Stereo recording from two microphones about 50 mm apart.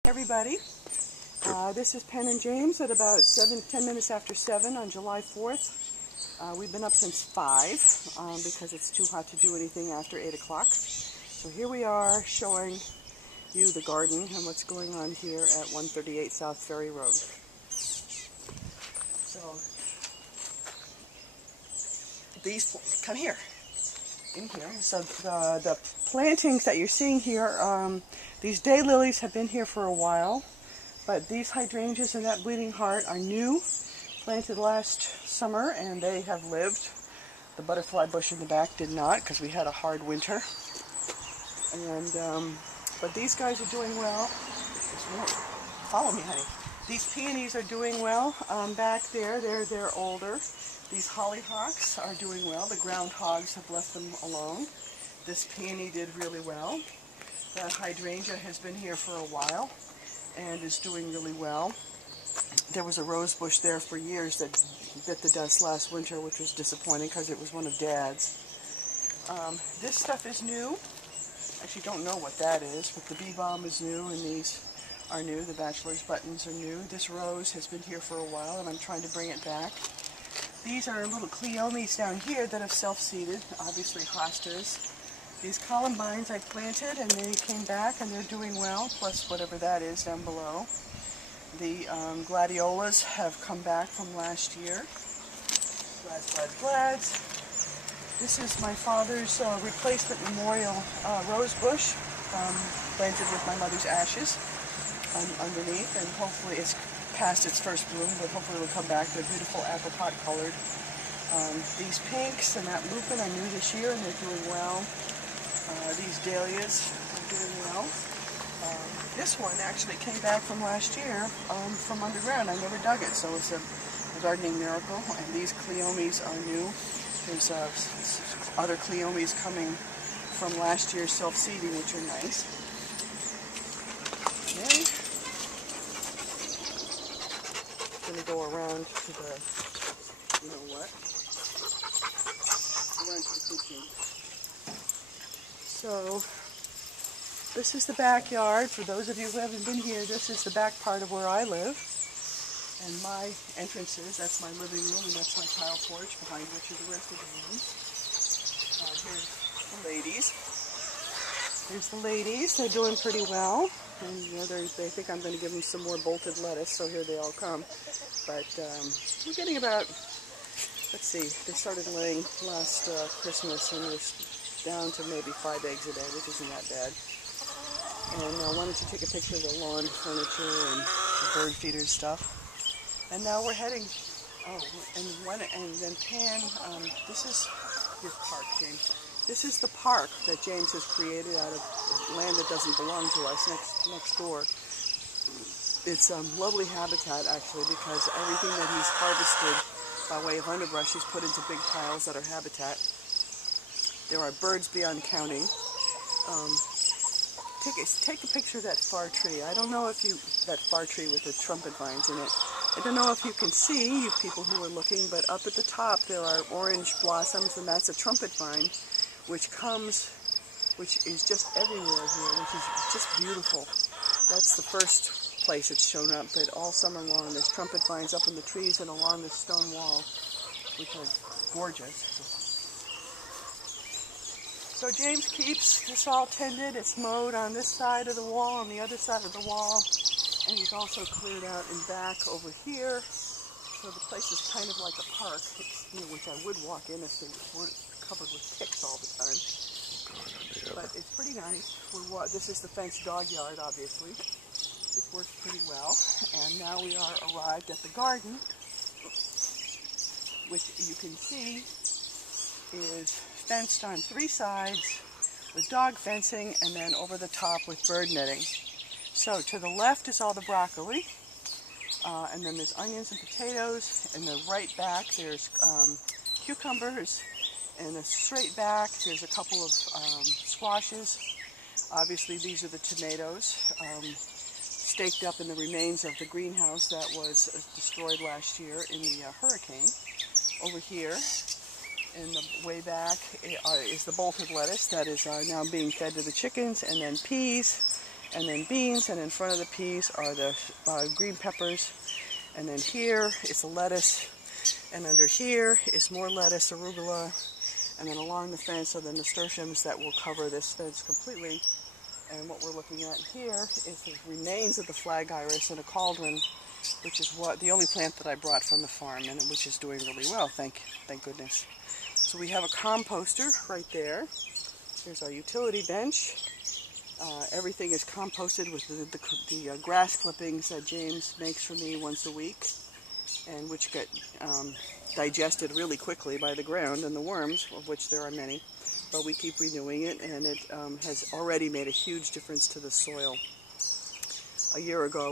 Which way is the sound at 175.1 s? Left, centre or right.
Centre.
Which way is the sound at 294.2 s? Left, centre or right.
Left.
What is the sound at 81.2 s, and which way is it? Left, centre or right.
Speech, centre.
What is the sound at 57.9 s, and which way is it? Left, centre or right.
Speech, left.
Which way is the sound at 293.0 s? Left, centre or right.
Centre.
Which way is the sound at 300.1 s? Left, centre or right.
Centre.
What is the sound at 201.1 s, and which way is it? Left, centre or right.
Speech, right.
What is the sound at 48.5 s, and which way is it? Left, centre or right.
Speech, left.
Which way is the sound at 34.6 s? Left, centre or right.
Right.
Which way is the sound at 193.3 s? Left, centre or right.
Right.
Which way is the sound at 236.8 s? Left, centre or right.
Left.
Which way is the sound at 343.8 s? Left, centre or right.
Left.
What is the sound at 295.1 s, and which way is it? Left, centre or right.
Speech, left.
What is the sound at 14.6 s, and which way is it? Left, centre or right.
Speech, left.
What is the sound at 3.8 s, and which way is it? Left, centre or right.
Speech, left.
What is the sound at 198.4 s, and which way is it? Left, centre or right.
Speech, right.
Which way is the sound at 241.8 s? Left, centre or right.
Left.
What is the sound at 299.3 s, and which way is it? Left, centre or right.
Speech, left.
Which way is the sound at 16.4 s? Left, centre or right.
Left.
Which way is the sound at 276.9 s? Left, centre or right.
Left.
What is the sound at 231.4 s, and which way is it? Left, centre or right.
Cricket, left.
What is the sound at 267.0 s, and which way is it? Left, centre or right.
Speech, left.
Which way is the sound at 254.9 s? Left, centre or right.
Left.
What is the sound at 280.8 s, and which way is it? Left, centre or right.
Speech, left.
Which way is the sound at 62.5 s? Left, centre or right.
Left.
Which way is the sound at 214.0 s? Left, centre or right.
Left.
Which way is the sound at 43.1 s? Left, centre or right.
Left.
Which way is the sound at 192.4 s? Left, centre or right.
Right.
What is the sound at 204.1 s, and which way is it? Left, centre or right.
Speech, left.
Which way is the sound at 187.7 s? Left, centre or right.
Right.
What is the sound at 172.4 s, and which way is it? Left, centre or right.
Speech, left.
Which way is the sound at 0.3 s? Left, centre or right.
Left.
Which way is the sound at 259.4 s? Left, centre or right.
Centre.